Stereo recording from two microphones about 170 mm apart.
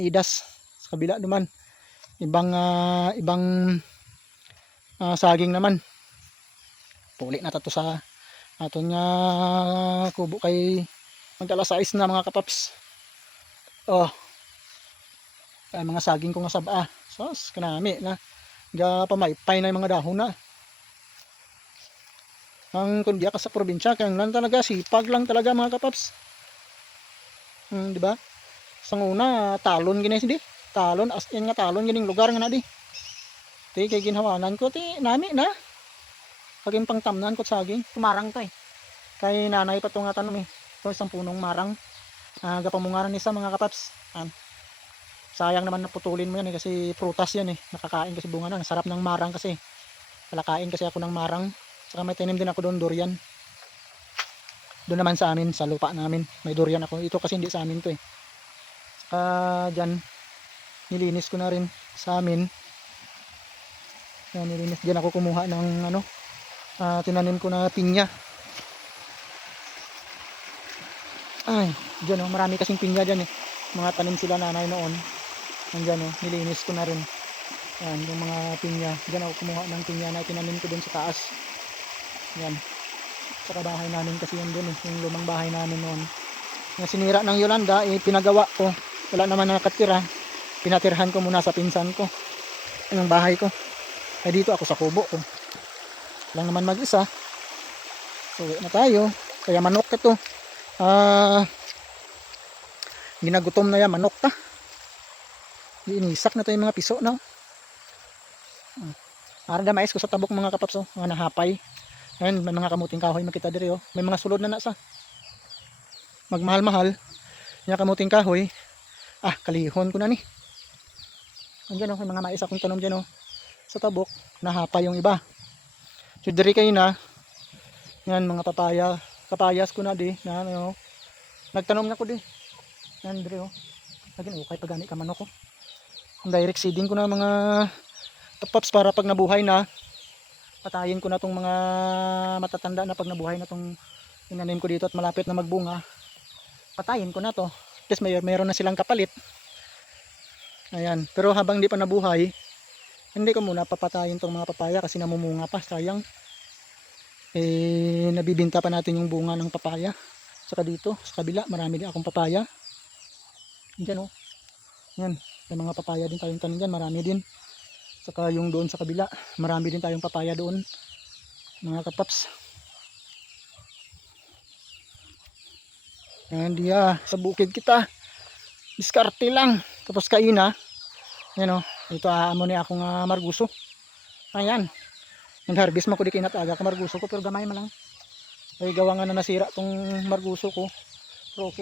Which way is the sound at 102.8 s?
20° right (ahead or behind).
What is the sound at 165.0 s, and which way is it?
Speech, 25° left (ahead or behind).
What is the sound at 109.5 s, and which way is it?
Speech, 20° right (ahead or behind).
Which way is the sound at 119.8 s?
Centre (ahead or behind).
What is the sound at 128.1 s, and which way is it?
Speech, 5° left (ahead or behind).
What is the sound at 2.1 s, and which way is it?
Mantra, centre (ahead or behind).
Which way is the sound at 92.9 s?
15° right (ahead or behind).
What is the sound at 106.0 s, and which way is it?
Speech, 20° right (ahead or behind).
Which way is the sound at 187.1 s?
25° left (ahead or behind).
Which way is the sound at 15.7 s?
10° left (ahead or behind).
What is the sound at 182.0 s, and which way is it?
Speech, 5° left (ahead or behind).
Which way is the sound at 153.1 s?
15° left (ahead or behind).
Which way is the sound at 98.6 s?
20° right (ahead or behind).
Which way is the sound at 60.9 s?
20° left (ahead or behind).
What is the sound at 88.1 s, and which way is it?
Speech, 5° right (ahead or behind).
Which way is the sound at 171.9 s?
10° right (ahead or behind).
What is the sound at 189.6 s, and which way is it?
Speech, 25° left (ahead or behind).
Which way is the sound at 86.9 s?
10° left (ahead or behind).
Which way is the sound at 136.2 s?
10° left (ahead or behind).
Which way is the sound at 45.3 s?
5° left (ahead or behind).